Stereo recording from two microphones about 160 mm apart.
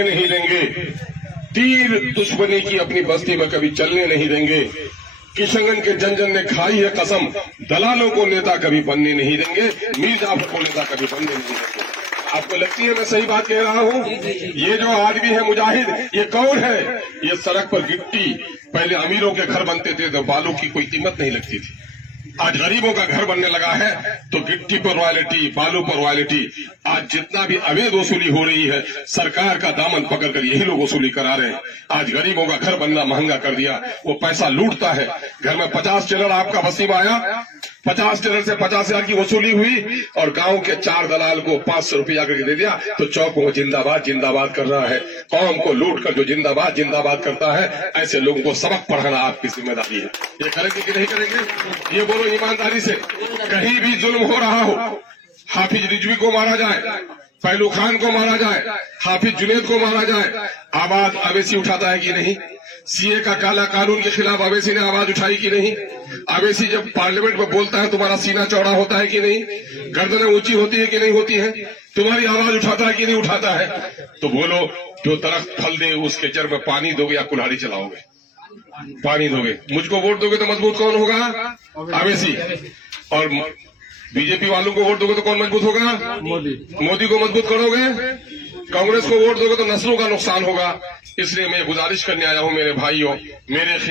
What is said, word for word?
नहीं देंगे, तीर दुश्मनी की अपनी बस्ती में कभी चलने नहीं देंगे। किशनगंज के जन जन ने खाई है कसम, दलालों को नेता कभी बनने नहीं देंगे, मीर जाफर को नेता कभी बनने नहीं देंगे। आपको लगती है मैं सही बात कह रहा हूँ? ये जो आदमी है मुजाहिद, ये कौन है? ये सड़क पर गिट्टी, पहले अमीरों के घर बनते थे तो बालू की कोई कीमत नहीं लगती थी, आज गरीबों का घर बनने लगा है तो गिट्टी पर रॉयल्टी, बालू पर रॉयल्टी। आज जितना भी अवैध वसूली हो रही है सरकार का दामन पकड़कर यही लोग वसूली करा रहे हैं। आज गरीबों का घर बनना महंगा कर दिया, वो पैसा लूटता है। घर में पचास टेलर आपका बस्ती में आया, पचास टेलर से पचास हजार की वसूली हुई और गांव के चार दलाल को पांच सौ रुपया करके दे दिया तो चौक को जिंदाबाद जिंदाबाद कर रहा है। कौम को लूट कर जो जिंदाबाद जिंदाबाद करता है, ऐसे लोगों को सबक पढ़ाना आपकी जिम्मेदारी है। ये करेंगे कि नहीं करेंगे? ये बोलो ईमानदारी से। कहीं भी जुल्म हो रहा हो, हाफिज रिजवी को मारा जाए, पहलू खान को मारा जाए, हाफिज जुनेद को मारा जाए, आवाज अवैसी उठाता है कि नहीं? सीए का काला कानून के खिलाफ अवैसी ने आवाज उठाई कि नहीं? अवैसी जब पार्लियामेंट में बोलता है तुम्हारा सीना चौड़ा होता है कि नहीं? गर्दनें ऊंची होती है कि नहीं होती है? तुम्हारी आवाज उठाता है कि नहीं उठाता है? तो बोलो, जो दरख्त फल दे उसके जड़ में पानी दोगे या कुल्हाड़ी चलाओगे? पानी दोगे। मुझको वोट दोगे तो मजबूत कौन होगा? अवैसी। और बीजेपी वालों को वोट दोगे तो कौन मजबूत होगा? मोदी। मोदी को मजबूत करोगे? कांग्रेस को वोट दोगे तो नस्लों का नुकसान होगा। इसलिए मैं गुजारिश करने आया हूं मेरे भाइयों, मेरे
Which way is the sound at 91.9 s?
20° right (ahead or behind).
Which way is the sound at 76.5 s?
10° right (ahead or behind).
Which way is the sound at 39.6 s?
Centre (ahead or behind).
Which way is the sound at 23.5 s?
20° right (ahead or behind).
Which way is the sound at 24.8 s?
20° right (ahead or behind).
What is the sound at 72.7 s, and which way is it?
A man's voice, centre (ahead or behind).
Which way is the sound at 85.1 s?
20° right (ahead or behind).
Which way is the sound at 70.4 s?
20° right (ahead or behind).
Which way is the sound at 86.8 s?
Centre (ahead or behind).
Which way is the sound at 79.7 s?
Centre (ahead or behind).